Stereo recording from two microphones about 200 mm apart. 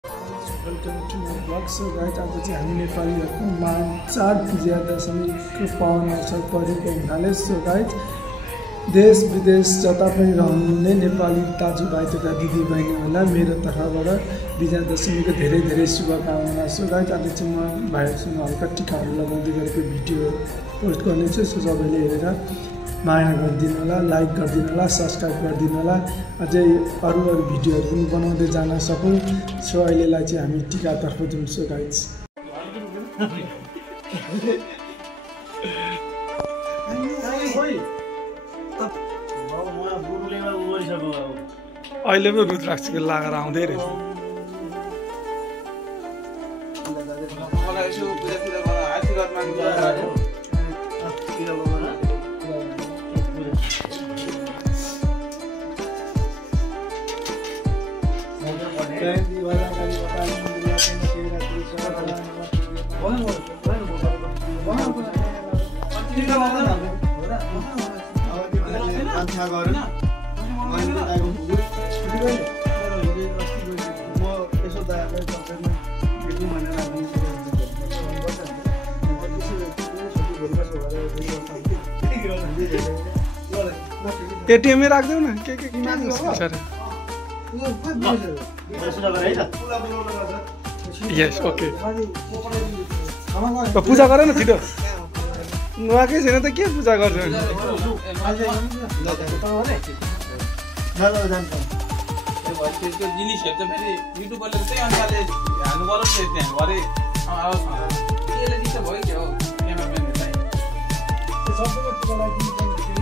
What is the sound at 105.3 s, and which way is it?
Music, centre (ahead or behind).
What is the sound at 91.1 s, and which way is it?
Speech, 5° right (ahead or behind).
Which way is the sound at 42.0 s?
5° right (ahead or behind).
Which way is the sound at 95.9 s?
10° right (ahead or behind).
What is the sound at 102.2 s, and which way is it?
Music, centre (ahead or behind).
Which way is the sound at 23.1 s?
Centre (ahead or behind).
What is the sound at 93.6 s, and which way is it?
Speech, 5° right (ahead or behind).